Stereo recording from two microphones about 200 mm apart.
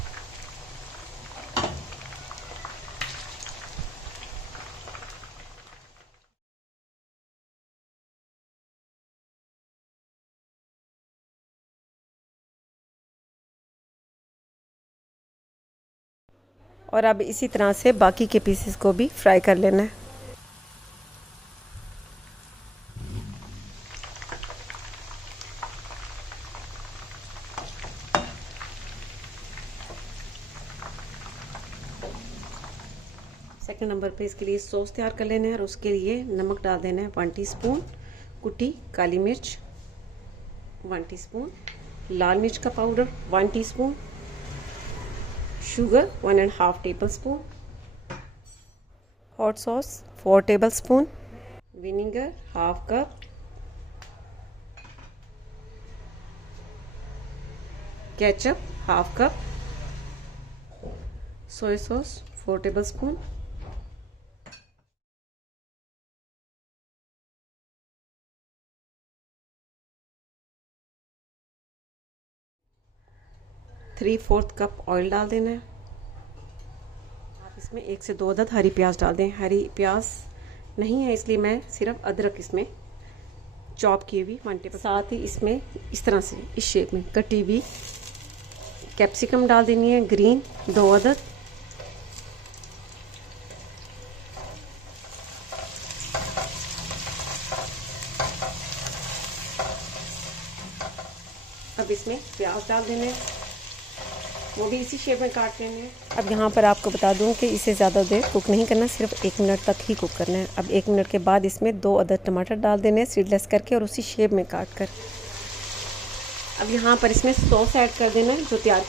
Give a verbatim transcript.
और अब इसी तरह से बाकी के पीसेस को भी फ्राई कर लेना है। सेकंड नंबर पे इसके लिए सॉस तैयार कर लेना है और उसके लिए नमक डाल देना है वन टीस्पून, कुटी काली मिर्च वन टीस्पून, लाल मिर्च का powder one teaspoon, sugar one and half table spoon, hot sauce four table spoon, vinegar half cup, ketchup half cup, soya sauce four table spoon, three fourth cup oil डाल देना है। आप इसमें एक से दो अदद हरी प्याज डाल दें। हरी प्याज नहीं है इसलिए मैं सिर्फ अदरक इसमें चॉप की हुई वन टेबल, साथ ही इसमें इस तरह से इस शेप में कटी हुई कैप्सिकम डाल देनी है, ग्रीन दो अदद, अब इसमें प्याज डाल देने हैं, वो भी इसी शेप में काट लेने हैं। अब यहाँ पर आपको बता दूँ कि इसे ज़्यादा देर कुक नहीं करना, सिर्फ एक मिनट तक ही कुक करना है। अब एक मिनट के बाद इसमें दो अदद टमाटर डाल देने हैं सीडलेस करके और उसी शेप में काट कर। अब यहाँ पर इसमें सॉस ऐड कर देना है जो तैयार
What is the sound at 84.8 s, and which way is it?
A woman's voice, 25° right (ahead or behind).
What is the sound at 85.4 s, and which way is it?
A woman's voice, 50° right (ahead or behind).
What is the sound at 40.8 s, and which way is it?
A woman's voice, 60° right (ahead or behind).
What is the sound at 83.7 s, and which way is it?
A woman's voice, 60° right (ahead or behind).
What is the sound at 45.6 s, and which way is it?
A woman's voice, 40° right (ahead or behind).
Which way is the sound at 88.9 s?
60° right (ahead or behind).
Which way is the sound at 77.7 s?
55° right (ahead or behind).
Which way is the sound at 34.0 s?
55° right (ahead or behind).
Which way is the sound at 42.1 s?
45° right (ahead or behind).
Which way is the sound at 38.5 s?
50° right (ahead or behind).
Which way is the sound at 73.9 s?
45° right (ahead or behind).